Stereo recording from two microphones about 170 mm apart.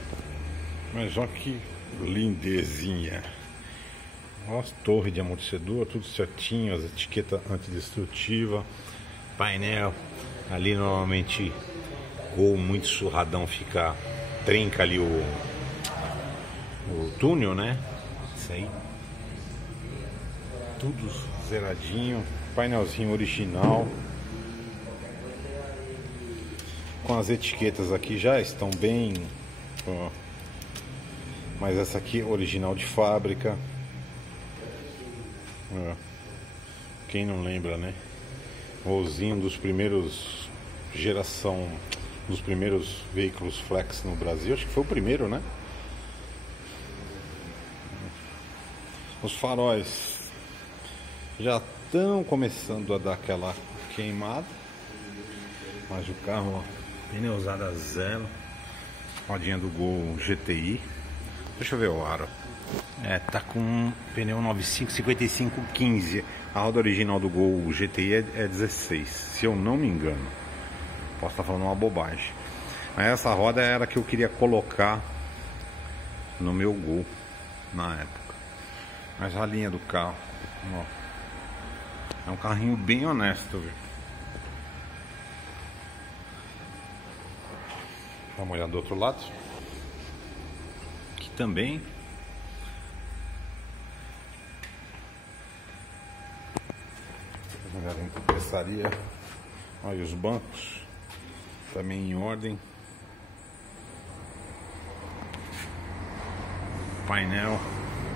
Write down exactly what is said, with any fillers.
Mas olha que lindezinha. Olha as torres de amortecedor, tudo certinho, as etiquetas antidestrutiva, painel. Ali normalmente Gol muito surradão fica, trinca ali o, o túnel, né? Isso aí. Tudo zeradinho, painelzinho original. Com as etiquetas aqui já estão bem, ó, mas essa aqui é original de fábrica. Ó, quem não lembra, né? Golzinho dos primeiros geração, dos primeiros veículos flex no Brasil, acho que foi o primeiro, né? Os faróis já estão começando a dar aquela queimada, mas o carro, ó, pneu usado a zero, rodinha do Gol G T I. Deixa eu ver o aro. É, tá com pneu noventa e cinco cinquenta e cinco quinze. A roda original do Gol G T I é, é dezesseis, se eu não me engano. Posso estar falando uma bobagem. Mas essa roda era a que eu queria colocar no meu Gol na época. Mas a linha do carro, ó, é um carrinho bem honesto, viu? Dá uma olhada do outro lado. Aqui também. Em tapeçaria. Olha os bancos. Também em ordem. Painel.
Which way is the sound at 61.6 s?
5° left (ahead or behind).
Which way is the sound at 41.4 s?
5° left (ahead or behind).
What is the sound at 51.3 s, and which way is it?
A man's voice, 5° left (ahead or behind).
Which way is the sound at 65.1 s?
10° left (ahead or behind).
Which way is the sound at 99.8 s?
10° right (ahead or behind).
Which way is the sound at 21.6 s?
10° left (ahead or behind).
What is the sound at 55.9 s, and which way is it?
Speech, 5° left (ahead or behind).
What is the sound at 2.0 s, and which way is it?
Speech, 10° left (ahead or behind).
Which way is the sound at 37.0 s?
5° right (ahead or behind).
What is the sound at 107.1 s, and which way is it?
Speech, 5° left (ahead or behind).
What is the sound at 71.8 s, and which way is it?
Speech, 10° left (ahead or behind).